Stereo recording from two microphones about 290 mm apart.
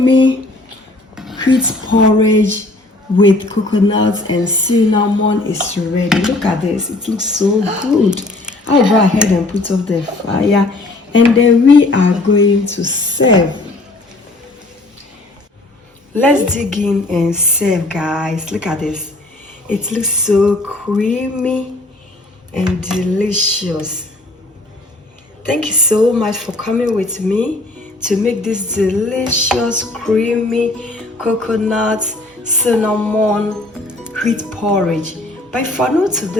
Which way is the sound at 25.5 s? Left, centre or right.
Centre.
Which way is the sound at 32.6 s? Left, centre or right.
Centre.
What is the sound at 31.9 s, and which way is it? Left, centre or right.
Music, right.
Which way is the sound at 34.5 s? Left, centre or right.
Centre.